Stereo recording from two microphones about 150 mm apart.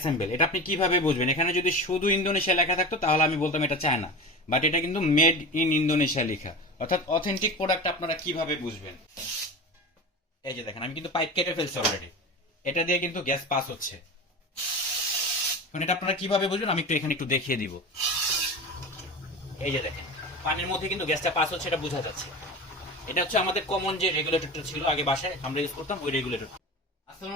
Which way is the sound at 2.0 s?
65° left (ahead or behind).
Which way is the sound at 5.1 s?
60° left (ahead or behind).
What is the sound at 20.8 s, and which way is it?
Speech, 50° left (ahead or behind).